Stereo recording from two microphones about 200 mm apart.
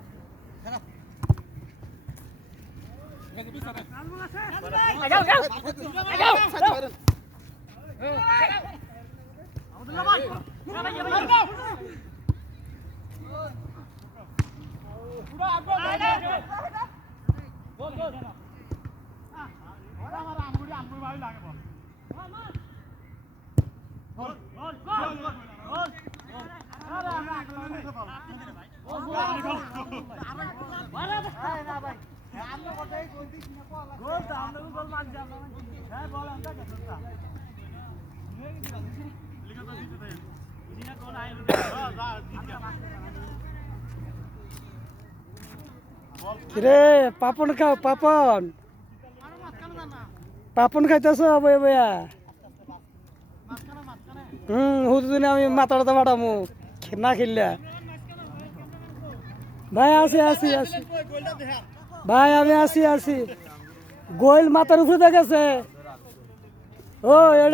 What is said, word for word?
রে পাপন খাও পাপন পাপন খাইতেছ বয়া বয়া হুম হুদিন আমি মাথাটা ফাটামু না খেললা ভাই আসি আসি আসি ভাই আমি আসি আসি গোল মাথার উপরে দেখেছে ও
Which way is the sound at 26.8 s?
5° right (ahead or behind).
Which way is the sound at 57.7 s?
40° left (ahead or behind).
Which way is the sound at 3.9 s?
10° left (ahead or behind).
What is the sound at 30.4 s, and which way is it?
Speech, 20° left (ahead or behind).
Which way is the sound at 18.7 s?
Centre (ahead or behind).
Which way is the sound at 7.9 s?
55° left (ahead or behind).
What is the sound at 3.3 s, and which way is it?
Speech, 30° left (ahead or behind).